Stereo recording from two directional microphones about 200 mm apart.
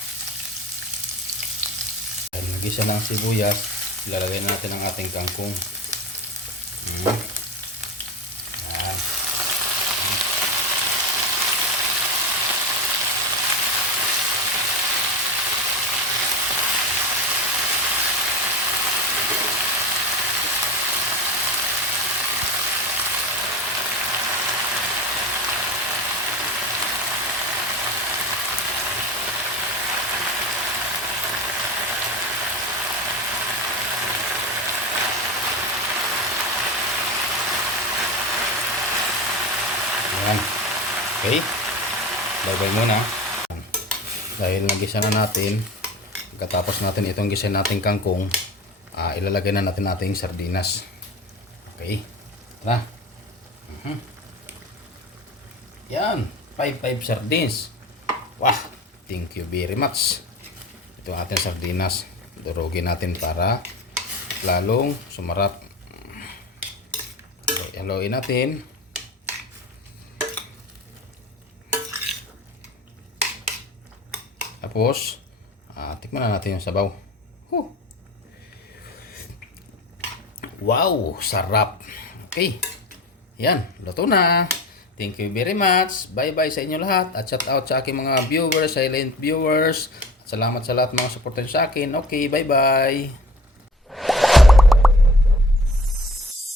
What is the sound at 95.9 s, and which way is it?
Music, centre (ahead or behind).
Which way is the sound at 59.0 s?
50° left (ahead or behind).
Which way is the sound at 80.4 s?
50° left (ahead or behind).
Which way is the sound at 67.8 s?
50° left (ahead or behind).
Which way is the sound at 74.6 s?
50° left (ahead or behind).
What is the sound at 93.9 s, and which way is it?
Plop, centre (ahead or behind).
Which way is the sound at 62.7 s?
50° left (ahead or behind).